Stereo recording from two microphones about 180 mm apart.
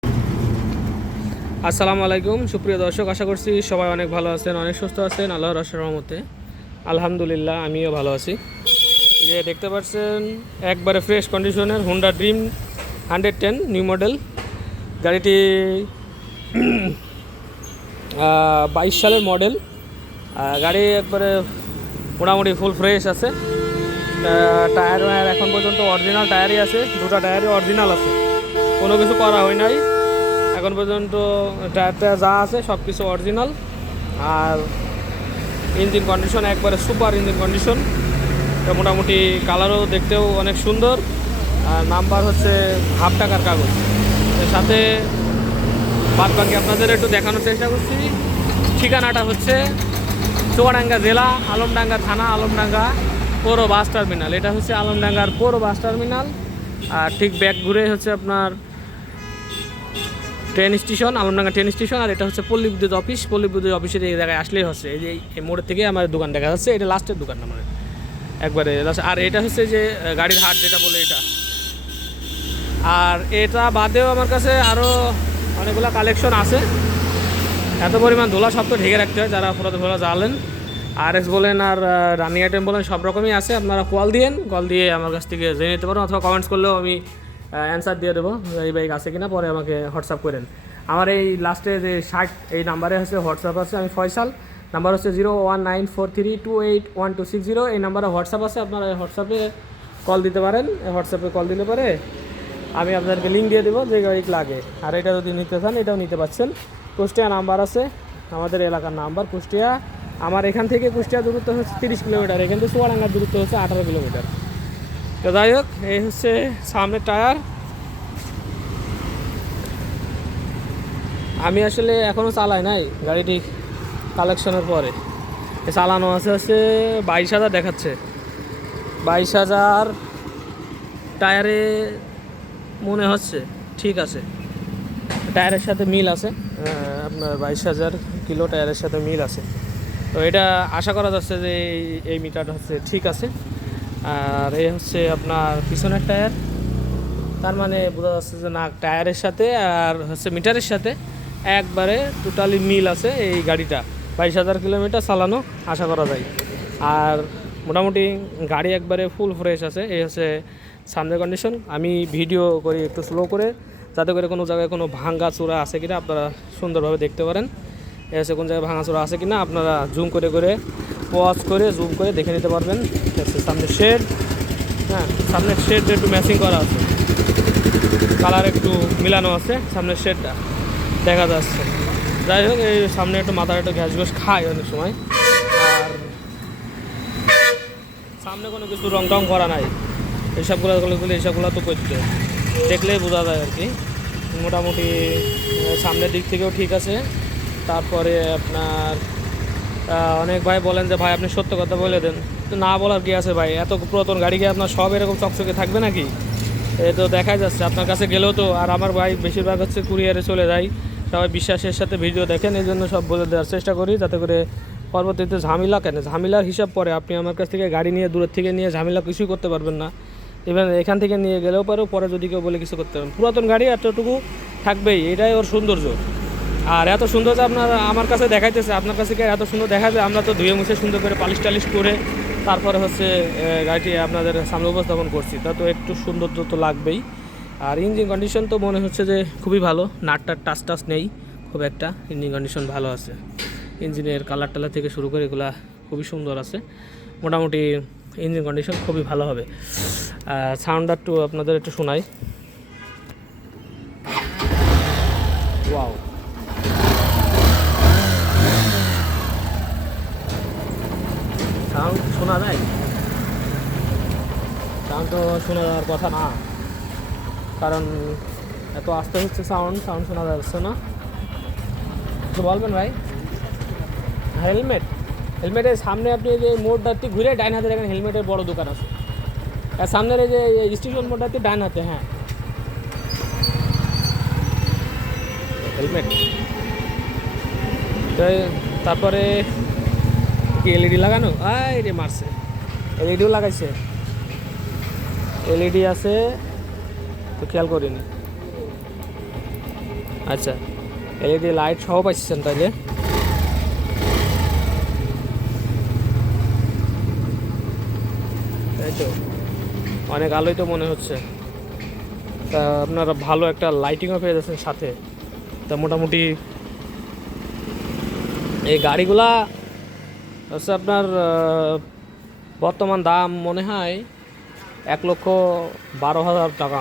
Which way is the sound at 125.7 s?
20° right (ahead or behind).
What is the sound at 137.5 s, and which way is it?
Speech, 20° right (ahead or behind).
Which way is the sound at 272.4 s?
30° left (ahead or behind).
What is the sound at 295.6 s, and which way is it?
Speech, 5° right (ahead or behind).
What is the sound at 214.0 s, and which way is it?
A man's voice, 15° right (ahead or behind).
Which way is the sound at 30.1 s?
20° right (ahead or behind).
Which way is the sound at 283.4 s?
65° left (ahead or behind).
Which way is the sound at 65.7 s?
Centre (ahead or behind).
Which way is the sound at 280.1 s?
30° left (ahead or behind).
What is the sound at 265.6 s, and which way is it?
Speech, 30° left (ahead or behind).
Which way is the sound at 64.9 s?
10° left (ahead or behind).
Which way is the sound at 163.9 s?
10° right (ahead or behind).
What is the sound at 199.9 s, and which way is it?
Speech, 5° left (ahead or behind).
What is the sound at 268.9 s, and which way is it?
Speech, 25° left (ahead or behind).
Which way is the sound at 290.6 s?
20° left (ahead or behind).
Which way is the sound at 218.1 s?
Centre (ahead or behind).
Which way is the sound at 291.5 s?
5° left (ahead or behind).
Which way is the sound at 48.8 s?
5° right (ahead or behind).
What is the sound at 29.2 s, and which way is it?
Speech, 5° right (ahead or behind).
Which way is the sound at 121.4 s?
10° right (ahead or behind).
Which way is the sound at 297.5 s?
10° right (ahead or behind).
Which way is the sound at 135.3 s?
10° right (ahead or behind).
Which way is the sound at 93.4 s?
15° left (ahead or behind).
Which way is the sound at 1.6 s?
5° right (ahead or behind).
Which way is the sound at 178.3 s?
5° right (ahead or behind).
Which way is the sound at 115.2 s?
5° left (ahead or behind).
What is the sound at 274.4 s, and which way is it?
Speech, 30° left (ahead or behind).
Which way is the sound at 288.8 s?
Centre (ahead or behind).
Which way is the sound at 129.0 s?
20° right (ahead or behind).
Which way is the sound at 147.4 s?
20° left (ahead or behind).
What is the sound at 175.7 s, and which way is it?
Speech, 10° right (ahead or behind).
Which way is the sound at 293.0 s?
15° right (ahead or behind).